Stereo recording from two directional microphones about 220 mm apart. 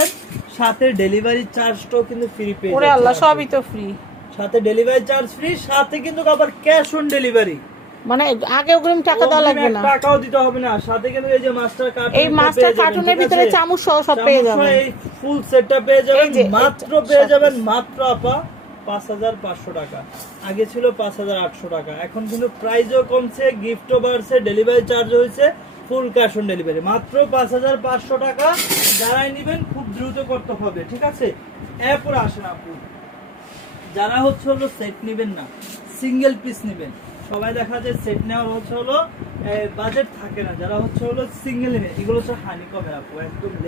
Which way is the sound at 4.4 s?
30° left (ahead or behind).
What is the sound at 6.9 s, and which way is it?
A woman's voice, 15° left (ahead or behind).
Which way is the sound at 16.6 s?
25° left (ahead or behind).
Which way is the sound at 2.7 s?
Centre (ahead or behind).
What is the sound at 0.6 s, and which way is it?
Speech, 35° left (ahead or behind).